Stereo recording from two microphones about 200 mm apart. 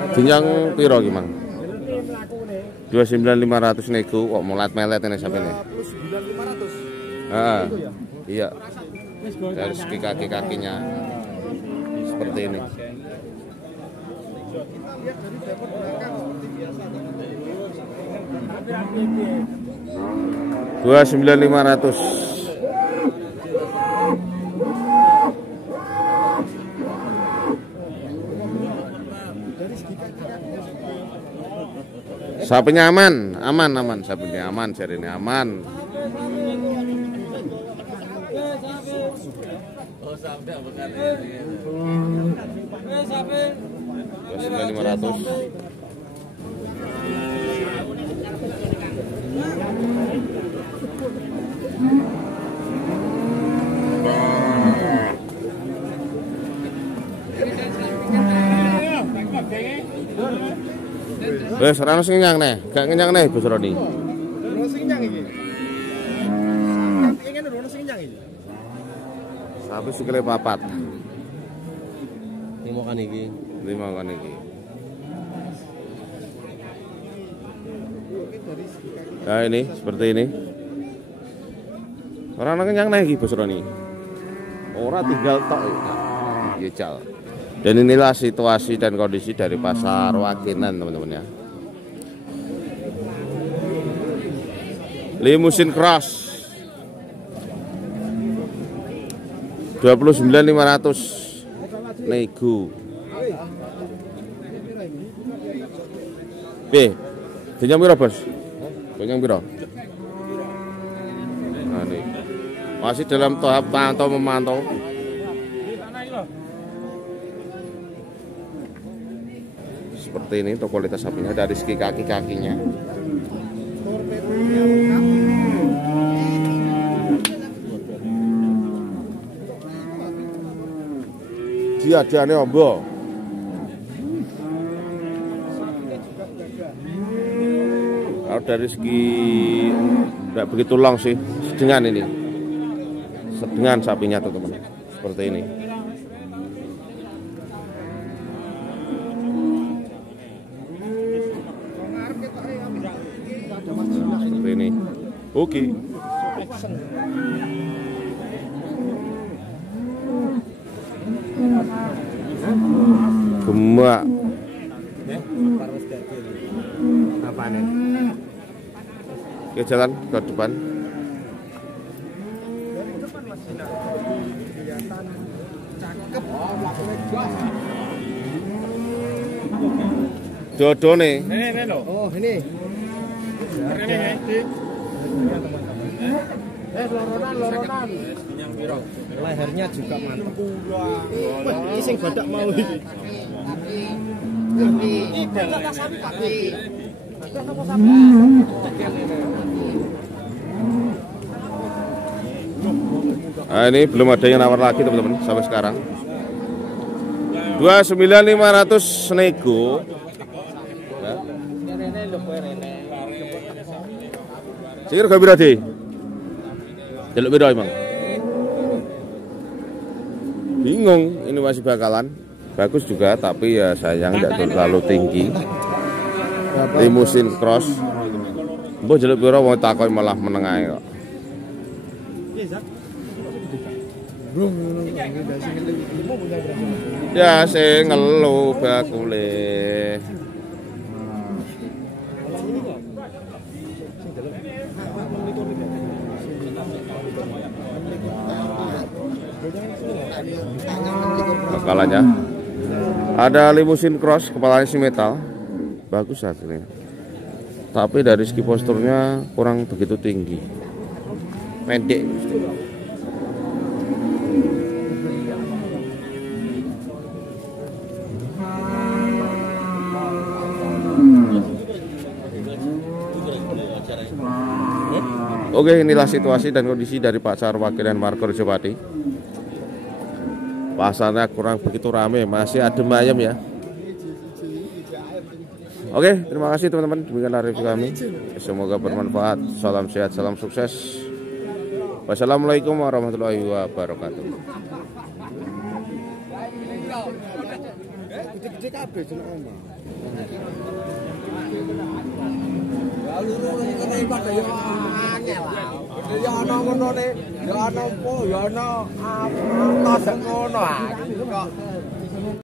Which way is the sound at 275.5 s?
Centre (ahead or behind).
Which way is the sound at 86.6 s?
5° right (ahead or behind).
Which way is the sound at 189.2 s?
55° right (ahead or behind).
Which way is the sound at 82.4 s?
Centre (ahead or behind).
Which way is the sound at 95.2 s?
Centre (ahead or behind).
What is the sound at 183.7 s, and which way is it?
Speech, 50° right (ahead or behind).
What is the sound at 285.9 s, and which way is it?
A man's voice, 10° right (ahead or behind).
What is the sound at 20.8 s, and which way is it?
A man's voice, centre (ahead or behind).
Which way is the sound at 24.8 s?
25° right (ahead or behind).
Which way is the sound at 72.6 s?
60° right (ahead or behind).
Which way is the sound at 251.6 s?
Centre (ahead or behind).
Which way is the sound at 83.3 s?
20° right (ahead or behind).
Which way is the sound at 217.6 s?
20° right (ahead or behind).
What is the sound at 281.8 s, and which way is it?
Speech, 30° right (ahead or behind).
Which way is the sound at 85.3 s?
10° right (ahead or behind).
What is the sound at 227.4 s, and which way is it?
A man's voice, centre (ahead or behind).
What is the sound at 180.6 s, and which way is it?
Speech, centre (ahead or behind).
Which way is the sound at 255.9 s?
20° right (ahead or behind).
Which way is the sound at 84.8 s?
20° right (ahead or behind).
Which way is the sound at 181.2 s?
50° right (ahead or behind).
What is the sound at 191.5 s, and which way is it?
Speech, 40° right (ahead or behind).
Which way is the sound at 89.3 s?
5° left (ahead or behind).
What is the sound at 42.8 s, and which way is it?
Speech, 55° left (ahead or behind).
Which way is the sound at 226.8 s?
20° right (ahead or behind).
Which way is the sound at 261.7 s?
5° right (ahead or behind).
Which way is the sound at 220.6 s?
25° right (ahead or behind).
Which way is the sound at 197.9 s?
25° right (ahead or behind).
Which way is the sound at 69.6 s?
15° left (ahead or behind).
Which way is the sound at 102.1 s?
Centre (ahead or behind).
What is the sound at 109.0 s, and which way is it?
A man's voice, 30° left (ahead or behind).